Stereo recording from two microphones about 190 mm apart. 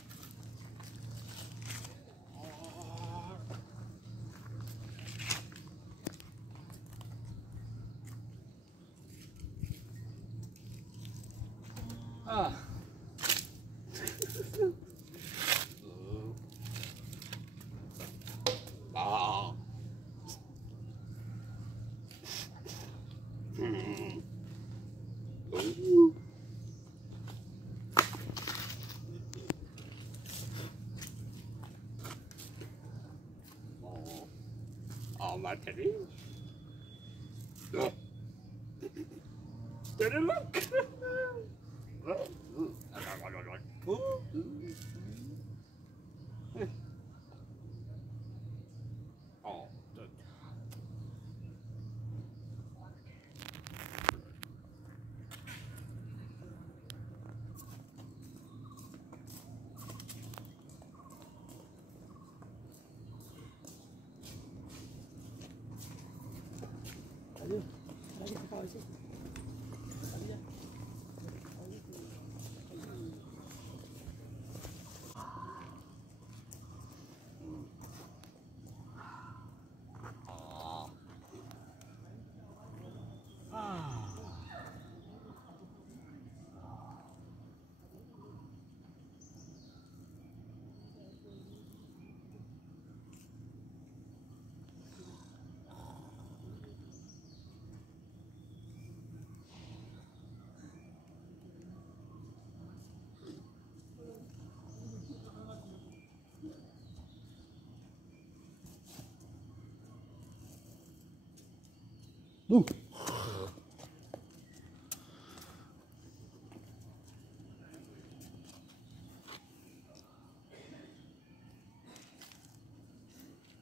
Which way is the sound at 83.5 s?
Centre (ahead or behind).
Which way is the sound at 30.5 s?
25° left (ahead or behind).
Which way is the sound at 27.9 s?
20° left (ahead or behind).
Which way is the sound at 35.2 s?
Centre (ahead or behind).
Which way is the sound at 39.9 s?
Centre (ahead or behind).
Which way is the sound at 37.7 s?
5° left (ahead or behind).